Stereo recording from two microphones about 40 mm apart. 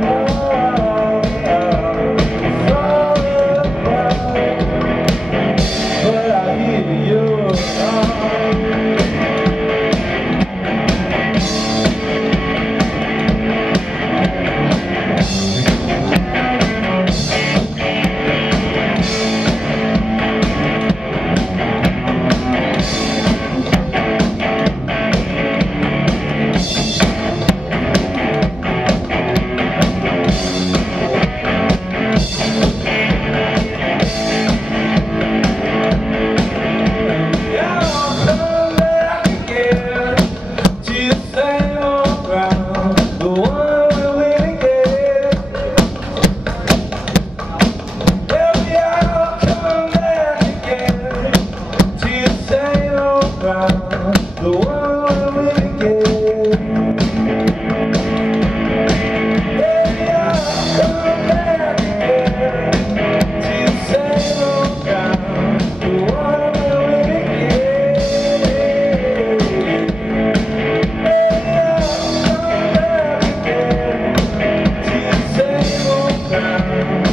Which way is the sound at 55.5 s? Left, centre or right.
Right.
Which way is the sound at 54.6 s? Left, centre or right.
Centre.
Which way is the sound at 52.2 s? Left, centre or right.
Right.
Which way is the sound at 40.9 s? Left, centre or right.
Right.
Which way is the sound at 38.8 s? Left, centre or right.
Centre.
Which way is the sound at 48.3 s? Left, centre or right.
Centre.